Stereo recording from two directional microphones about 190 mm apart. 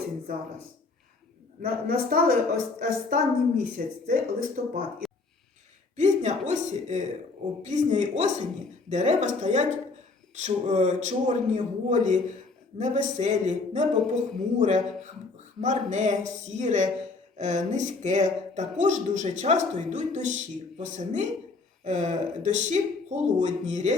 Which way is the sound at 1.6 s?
50° right (ahead or behind).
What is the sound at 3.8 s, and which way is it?
A woman's voice, 45° right (ahead or behind).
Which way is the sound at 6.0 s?
40° right (ahead or behind).